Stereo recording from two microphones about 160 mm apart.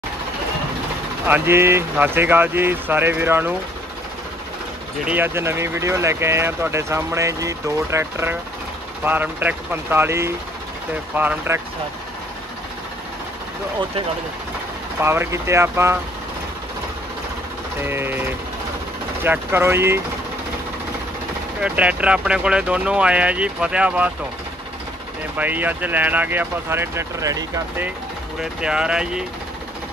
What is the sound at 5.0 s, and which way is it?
Speech, 10° right (ahead or behind).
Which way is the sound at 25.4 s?
10° right (ahead or behind).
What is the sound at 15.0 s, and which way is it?
Speech, 15° right (ahead or behind).